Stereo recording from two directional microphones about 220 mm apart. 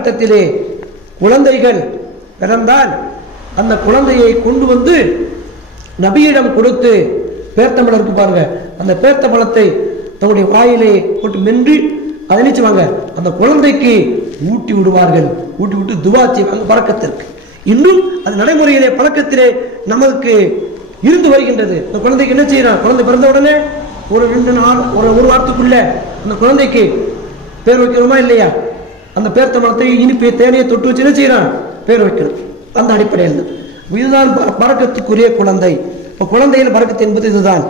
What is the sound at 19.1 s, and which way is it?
A man's voice, 60° right (ahead or behind).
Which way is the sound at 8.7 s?
50° right (ahead or behind).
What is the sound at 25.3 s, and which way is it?
A man's voice, 55° right (ahead or behind).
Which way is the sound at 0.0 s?
50° right (ahead or behind).